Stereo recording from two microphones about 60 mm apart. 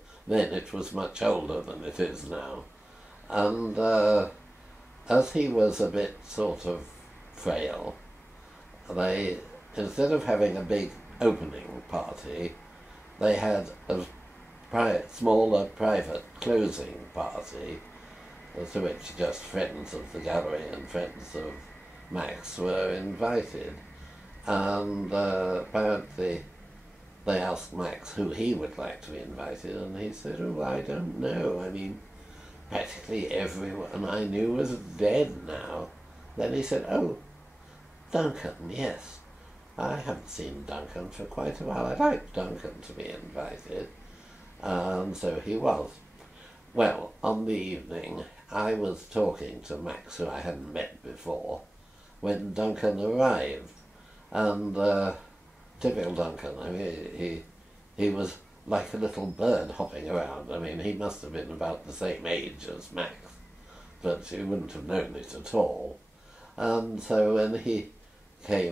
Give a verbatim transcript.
Then it was much older than it is now. And uh, as he was a bit sort of frail, they, instead of having a big opening party, they had a pri smaller private closing party, to which just friends of the gallery and friends of Max were invited. And uh, apparently they asked Max who he would like to be invited, and he said, oh, I don't know. I mean, practically everyone I knew was dead now. Then he said, oh, Duncan, yes. I haven't seen Duncan for quite a while. I'd like Duncan to be invited. And so he was. Well, on the evening, I was talking to Max, who I hadn't met before, when Duncan arrived. And uh, typical Duncan, I mean, he, he was like a little bird hopping around. I mean, he must have been about the same age as Max, but you wouldn't have known it at all. And so when he came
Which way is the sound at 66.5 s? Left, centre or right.
Centre.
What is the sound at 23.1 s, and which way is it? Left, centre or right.
Speech, centre.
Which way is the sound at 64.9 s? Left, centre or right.
Centre.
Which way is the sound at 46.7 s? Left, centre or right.
Centre.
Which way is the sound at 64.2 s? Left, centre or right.
Centre.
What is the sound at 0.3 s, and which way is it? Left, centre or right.
Speech, centre.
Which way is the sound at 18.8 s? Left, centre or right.
Centre.